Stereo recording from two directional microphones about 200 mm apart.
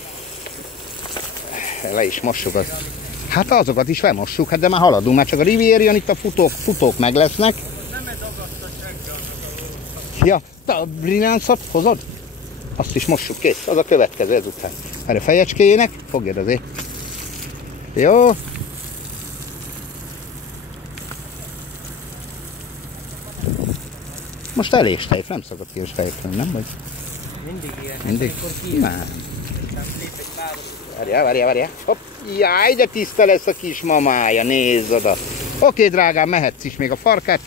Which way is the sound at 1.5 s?
35° left (ahead or behind).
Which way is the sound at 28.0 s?
55° left (ahead or behind).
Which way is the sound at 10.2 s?
45° left (ahead or behind).